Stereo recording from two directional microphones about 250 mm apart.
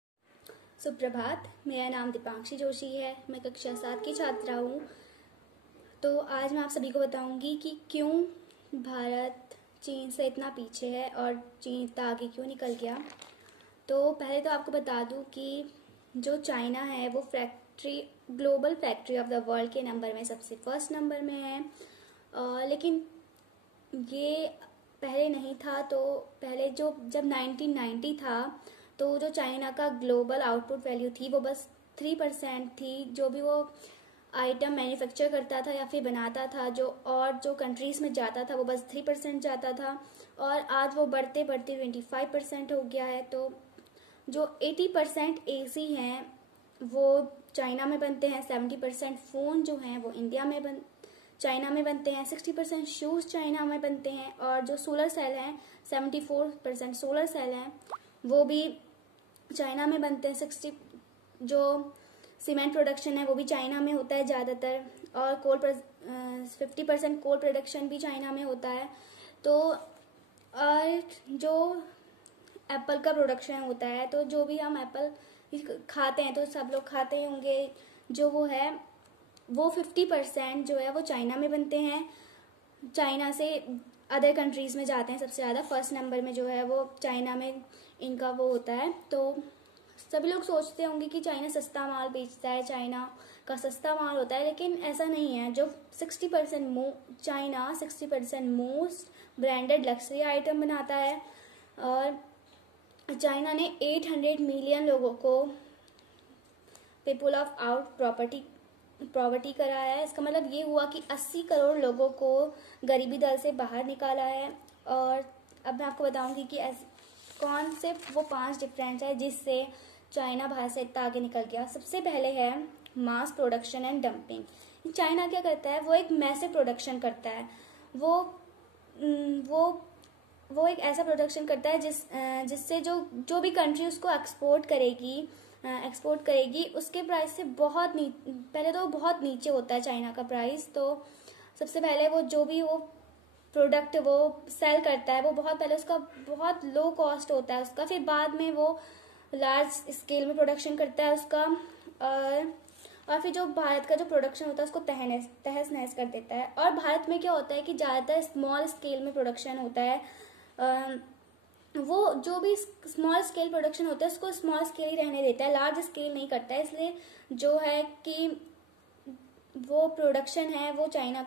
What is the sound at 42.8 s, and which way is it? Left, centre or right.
A woman's voice, centre.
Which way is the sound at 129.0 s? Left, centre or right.
Centre.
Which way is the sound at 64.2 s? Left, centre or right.
Centre.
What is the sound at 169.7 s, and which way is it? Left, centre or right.
A woman's voice, centre.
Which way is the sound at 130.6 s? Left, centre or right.
Centre.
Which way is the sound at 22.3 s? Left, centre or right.
Centre.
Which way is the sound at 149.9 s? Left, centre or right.
Centre.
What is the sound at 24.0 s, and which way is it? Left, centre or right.
A woman's voice, centre.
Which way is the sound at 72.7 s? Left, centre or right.
Centre.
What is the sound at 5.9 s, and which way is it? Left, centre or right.
A woman's voice, centre.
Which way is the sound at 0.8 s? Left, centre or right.
Centre.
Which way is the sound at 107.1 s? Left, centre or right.
Centre.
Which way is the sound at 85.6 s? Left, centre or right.
Centre.